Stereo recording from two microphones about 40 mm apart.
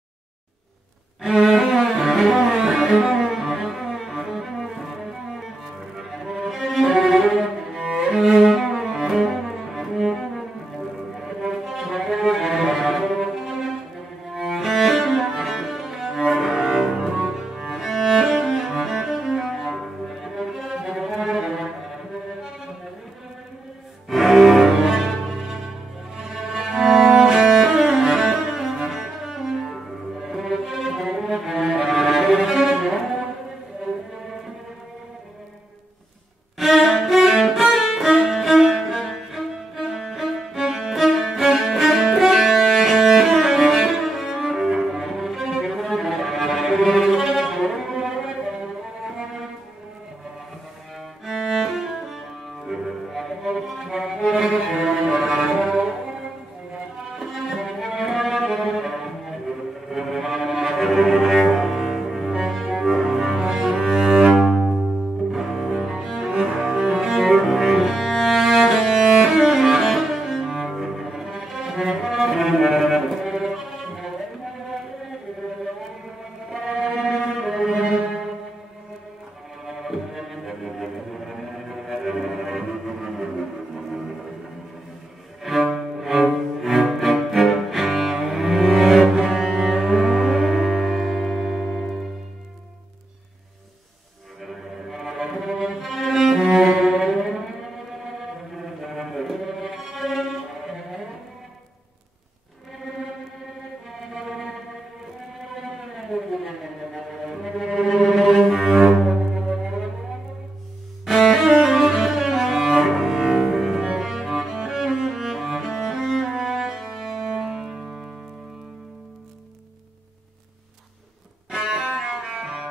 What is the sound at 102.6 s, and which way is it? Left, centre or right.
Music, centre.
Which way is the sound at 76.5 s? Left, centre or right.
Centre.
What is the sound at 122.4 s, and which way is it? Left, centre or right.
Music, centre.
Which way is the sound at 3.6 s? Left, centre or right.
Centre.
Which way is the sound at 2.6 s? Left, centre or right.
Centre.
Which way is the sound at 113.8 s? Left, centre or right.
Centre.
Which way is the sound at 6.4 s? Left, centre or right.
Centre.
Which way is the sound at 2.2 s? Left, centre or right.
Right.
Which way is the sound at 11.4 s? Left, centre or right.
Centre.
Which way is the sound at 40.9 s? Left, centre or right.
Centre.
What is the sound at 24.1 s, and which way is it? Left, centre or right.
Cello, centre.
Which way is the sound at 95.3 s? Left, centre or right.
Centre.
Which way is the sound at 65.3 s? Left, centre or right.
Centre.